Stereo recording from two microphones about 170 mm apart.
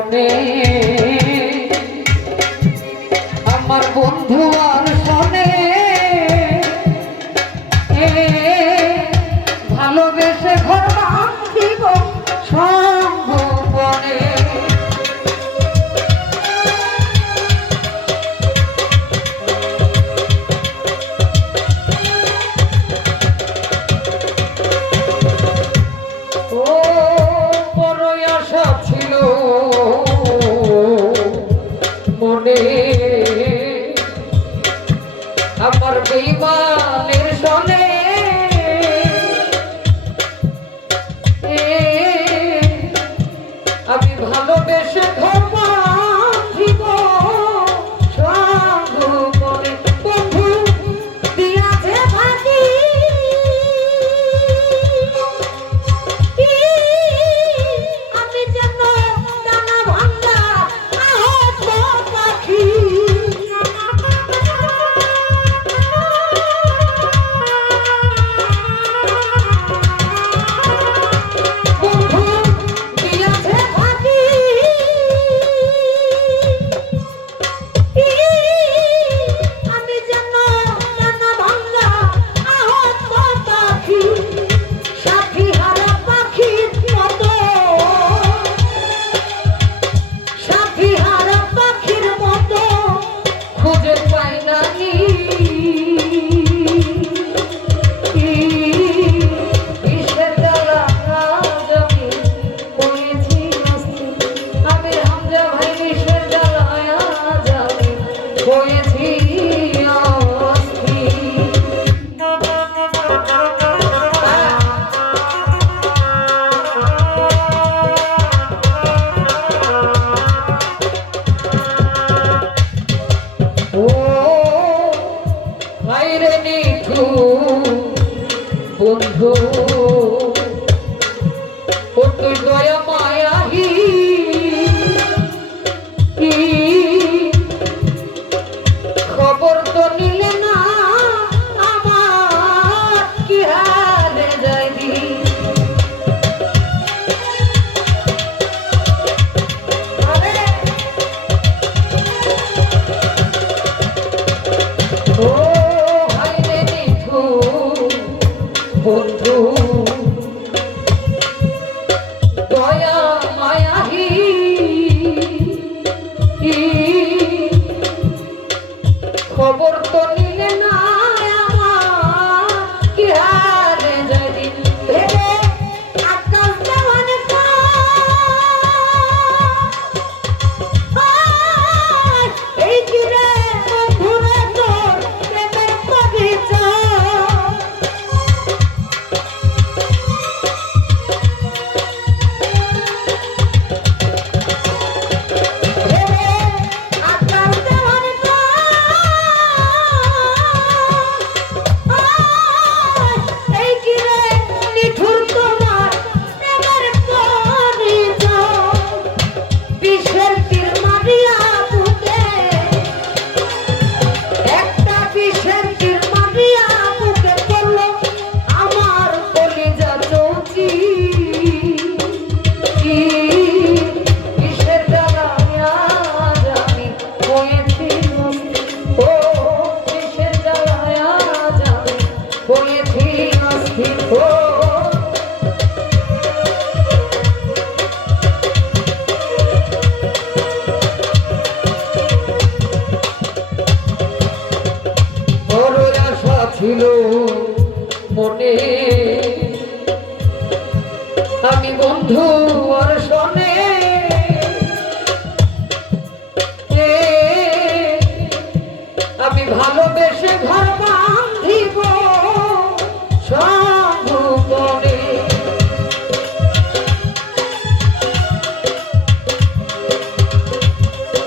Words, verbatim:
আমার বন্ধু আর শোনে ভালোবেসে ঘর বাঁধিব সঙ্গপনে আমার বেঈমানের শোনে আমি ভালোবেসে ঘর বাঁধিব সঙ্গপনে বন্ধু দিয়াছে ফাঁকি আমি যেন ডানা ভাঙা আহত পাখি বন্ধু ও তুই দয়া মায়াহি খবর তো নিলে না আমার কি হালে যাইবি ও বন্ধু দয়া মায়াহি খবর তো নিলে না আমার কি হালে যাবি ভেবে আকাশ দেওয়ান এই কি রে বন্ধুরে তোর প্রেমের কবিতা ছিল মনে আমি বন্ধু আর শোনে আমি ভালোবেসে ঘর বাঁধিব সঙ্গপনে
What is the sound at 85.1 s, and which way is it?
Music, 35° left (ahead or behind).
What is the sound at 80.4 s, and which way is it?
Music, 35° left (ahead or behind).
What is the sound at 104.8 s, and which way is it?
Music, 35° left (ahead or behind).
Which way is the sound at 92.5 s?
35° left (ahead or behind).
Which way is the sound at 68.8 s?
35° left (ahead or behind).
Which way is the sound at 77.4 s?
35° left (ahead or behind).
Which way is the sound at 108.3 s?
35° left (ahead or behind).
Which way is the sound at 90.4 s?
35° left (ahead or behind).